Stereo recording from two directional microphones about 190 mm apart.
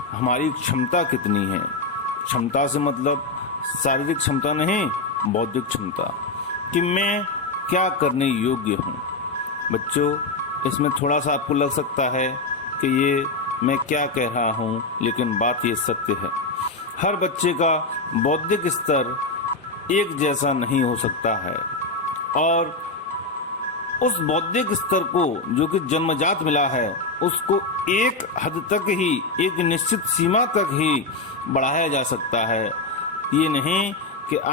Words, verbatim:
हमारी क्षमता कितनी है। क्षमता से मतलब शारीरिक क्षमता नहीं, बौद्धिक क्षमता, कि मैं क्या करने योग्य हूँ। बच्चों, इसमें थोड़ा सा आपको लग सकता है कि ये मैं क्या कह रहा हूँ, लेकिन बात ये सत्य है। हर बच्चे का बौद्धिक स्तर एक जैसा नहीं हो सकता है, और उस बौद्धिक स्तर को जो कि जन्मजात मिला है उसको एक हद तक ही, एक निश्चित सीमा तक ही बढ़ाया जा सकता है। ये नहीं कि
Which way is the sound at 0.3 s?
40° left (ahead or behind).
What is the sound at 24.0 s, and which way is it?
Speech, 40° left (ahead or behind).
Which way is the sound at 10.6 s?
40° left (ahead or behind).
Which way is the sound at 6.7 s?
45° left (ahead or behind).